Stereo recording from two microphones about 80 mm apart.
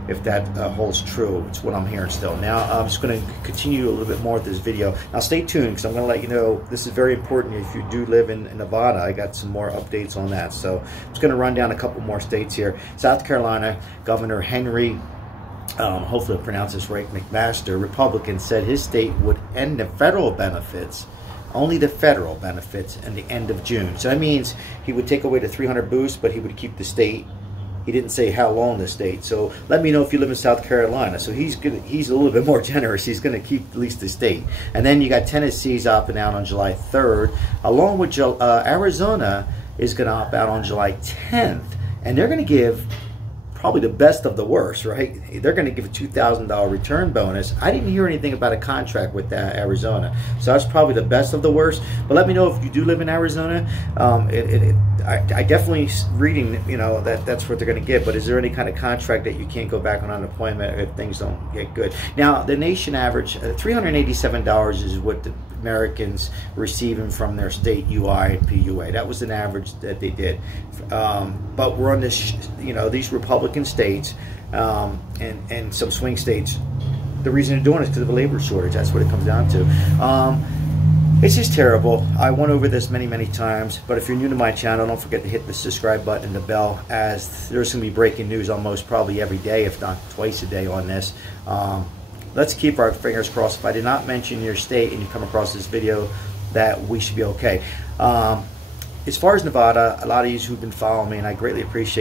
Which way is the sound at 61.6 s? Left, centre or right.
Right.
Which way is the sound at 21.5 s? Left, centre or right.
Right.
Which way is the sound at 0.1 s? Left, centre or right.
Right.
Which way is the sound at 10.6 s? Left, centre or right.
Centre.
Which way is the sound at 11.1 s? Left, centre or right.
Right.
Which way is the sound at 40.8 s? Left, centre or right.
Right.